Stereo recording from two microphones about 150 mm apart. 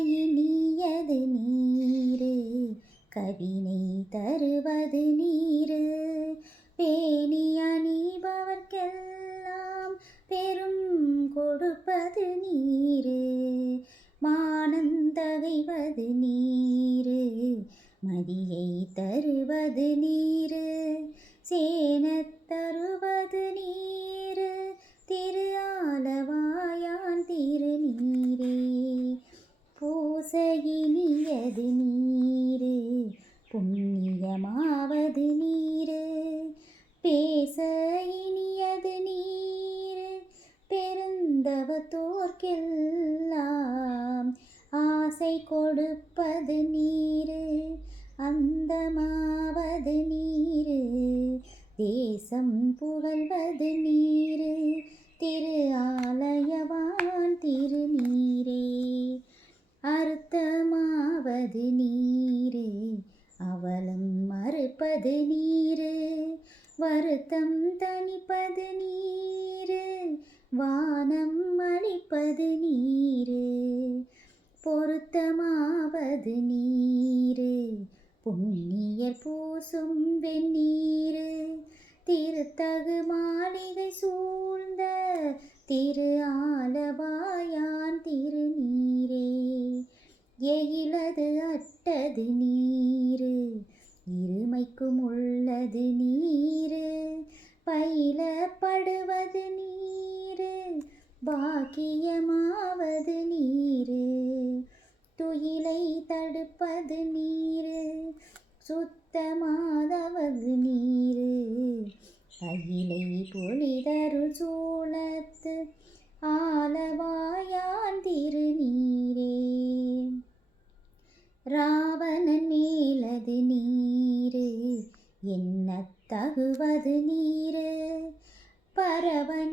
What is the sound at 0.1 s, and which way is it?
Female singing, 20° right (ahead or behind).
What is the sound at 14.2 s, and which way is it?
Child singing, 10° left (ahead or behind).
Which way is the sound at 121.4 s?
15° left (ahead or behind).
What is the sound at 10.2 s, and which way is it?
Child singing, 15° left (ahead or behind).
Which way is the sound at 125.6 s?
15° left (ahead or behind).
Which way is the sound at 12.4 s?
20° right (ahead or behind).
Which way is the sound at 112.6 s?
10° left (ahead or behind).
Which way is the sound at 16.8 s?
15° left (ahead or behind).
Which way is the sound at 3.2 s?
10° left (ahead or behind).